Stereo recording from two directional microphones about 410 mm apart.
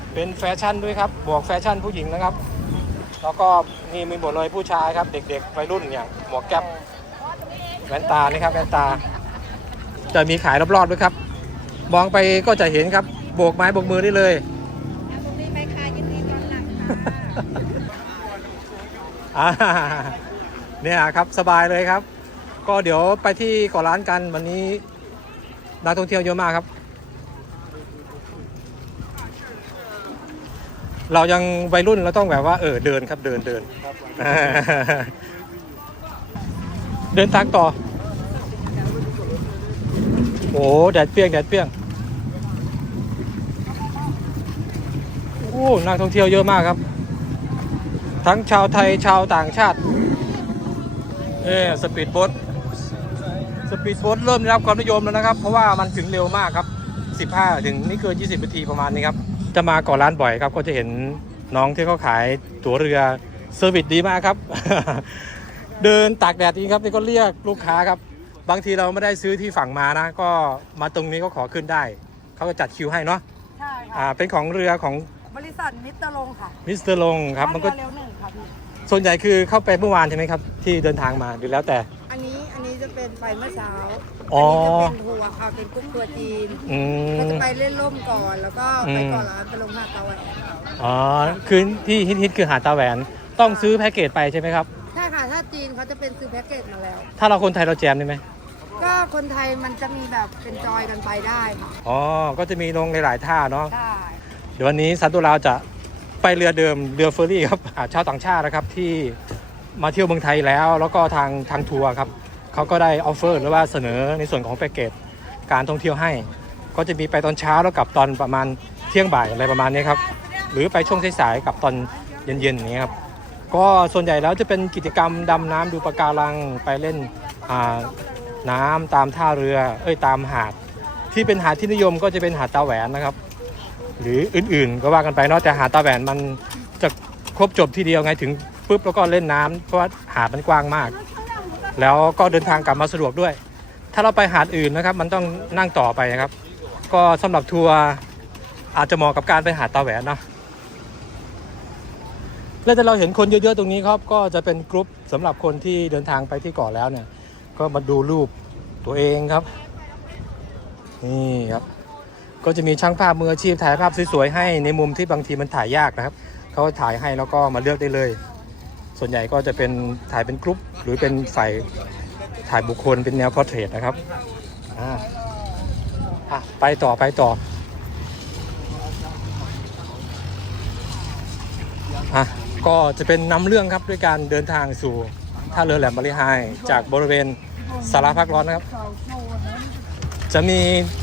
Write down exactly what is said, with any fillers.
เป็นแฟชั่นด้วยครับหมวกแฟชั่นผู้หญิงนะครับแล้วก็นี่มีหมดเลยผู้ชายครับเด็กๆวัยรุ่นอย่างหมวกแก๊ปแว่นตานี่ครับแว่นตาจะมีขายรอบๆด้วยครับมองไปก็จะเห็นครับโบกไม้โบกมือได้เลยตรงนี้ไปค่ะยินดีต้อนรับค่ะเนี่ยครับสบายเลยครับก็เดี๋ยวไปที่เกาะล้านกันวันนี้นักท่องเที่ยวเยอะมากครับเรายังวัยรุ่นเราต้องแบบว่าเออเดินครับเดินเดินเดินทางต่อโอ้แดดเปรี้ยงแดดเปรี้ยงโอ้นักท่องเที่ยวเยอะมากครับทั้งชาวไทยชาวต่างชาติเออสปีดโบ๊ทสปีดโบ๊ทเริ่มได้รับความนิยมแล้วนะครับเพราะว่ามันถึงเร็วมากครับสิบห้าถึงไม่เกินยี่สิบนาทีประมาณนี้ครับจะมาเกาะล้านบ่อยครับก็จะเห็นน้องที่เขาขายตั๋วเรือเซอร์วิสดีมากครับ เดินตากแดดจริงครับนี่ก็เรียกลูกค้าครับบางทีเราไม่ได้ซื้อที่ฝั่งมานะก็มาตรงนี้ก็ขอขึ้นได้เขาจะจัดคิวให้เนาะใช่ค่ะอ่าเป็นของเรือของบริษัทมิสเตอร์ลงค่ะมิสเตอร์ลงครับมันก็เร็วหนึ่งค่ะพี่ส่วนใหญ่คือเข้าไปเมื่อวานใช่ไหมครับที่เดินทางมาหรือแล้วแต่อันนี้อันนี้จะเป็นไปเมื่อเช้าอันนี้จะเป็นทัวร์ค่ะเป็นกรุ๊ปทัวร์จีนก็จะไปเล่นร่มก่อนแล้วก็ไปก่อนแล้วไปลงหาดตาแหวนอ๋อคือที่ฮิตๆคือหาดตาแหวนต้องซื้อแพ็กเกจไปใช่ไหมครับใช่ค่ะถ้าจีนเขาจะเป็นซื้อแพ็กเกจมาแล้วถ้าเราคนไทยเราแจมได้ไหมก็คนไทยมันจะมีแบบเป็นจอยกันไปได้ค่ะอ๋อก็จะมีลงในหลายท่าเนาะใช่เดี๋ยววันนี้ซันตุลาจะไปเรือเดิมเรือเฟอร์รี่ครับชาวต่างชาตินะครับที่มาเที่ยวเมืองไทยแล้วแล้วก็ทางทางทัวร์ครับเขาก็ได้ออฟเฟอร์หรือว่าเสนอในส่วนของแพ็กเกจการท่องเที่ยวให้ก็จะมีไปตอนเช้าแล้วกลับตอนประมาณเที่ยงบ่ายอะไรประมาณนี้ครับหรือไปช่วงสายๆกับตอนเย็นๆอย่างนี้ครับก็ส่วนใหญ่แล้วจะเป็นกิจกรรมดำน้ำดูปะการังไปเล่นอ่าน้ำตามท่าเรือเอ้ยตามหาดที่เป็นหาดที่นิยมก็จะเป็นหาดตาแหวนนะครับหรืออื่นๆก็ว่ากันไปเนาะแต่หาดตาแหวนมันจะครบจบทีเดียวไงถึงปุ๊บแล้วก็เล่นน้ำเพราะว่าหาดมันกว้างมากแล้วก็เดินทางกลับมาสะดวกด้วยถ้าเราไปหาดอื่นนะครับมันต้องนั่งต่อไปนะครับก็สำหรับทัวร์อาจจะเหมาะกับการไปหาดตาแหวนเนาะแล้วแต่เราเห็นคนเยอะๆตรงนี้ครับก็จะเป็นกรุ๊ปสำหรับคนที่เดินทางไปที่เกาะแล้วเนี่ยก็มาดูรูปตัวเองครับนี่ครับก็จะมีช่างภาพมืออาชีพถ่ายภาพสวยๆให้ในมุมที่บางทีมันถ่ายยากนะครับเขาถ่ายให้แล้วก็มาเลือกได้เลยส่วนใหญ่ก็จะเป็นถ่ายเป็นกรุ๊ปหรือเป็นฝ่ายถ่ายบุคคลเป็นแนวพอร์เทรตนะครับอ่าอ่ะไปต่อไปต่ออ่ะก็จะเป็นนำเรื่องครับด้วยการเดินทางสู่ท่าเรือแหลมบริหายจากบริเวณศาลาพักร้อนนะครับจะมี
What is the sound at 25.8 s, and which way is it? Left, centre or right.
Speech, centre.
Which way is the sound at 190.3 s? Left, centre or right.
Centre.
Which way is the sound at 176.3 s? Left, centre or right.
Centre.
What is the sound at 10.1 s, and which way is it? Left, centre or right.
Speech, centre.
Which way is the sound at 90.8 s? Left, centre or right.
Centre.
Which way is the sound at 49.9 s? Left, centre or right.
Right.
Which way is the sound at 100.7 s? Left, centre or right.
Right.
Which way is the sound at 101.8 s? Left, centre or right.
Centre.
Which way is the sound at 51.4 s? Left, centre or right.
Centre.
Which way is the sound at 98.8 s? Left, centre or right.
Right.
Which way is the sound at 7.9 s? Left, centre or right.
Centre.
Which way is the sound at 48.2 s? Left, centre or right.
Centre.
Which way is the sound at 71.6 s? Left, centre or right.
Centre.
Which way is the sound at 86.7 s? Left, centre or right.
Centre.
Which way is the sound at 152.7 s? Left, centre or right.
Centre.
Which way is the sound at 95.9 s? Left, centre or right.
Right.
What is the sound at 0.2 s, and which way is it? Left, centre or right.
Speech, centre.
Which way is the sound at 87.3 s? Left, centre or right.
Right.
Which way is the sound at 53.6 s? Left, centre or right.
Centre.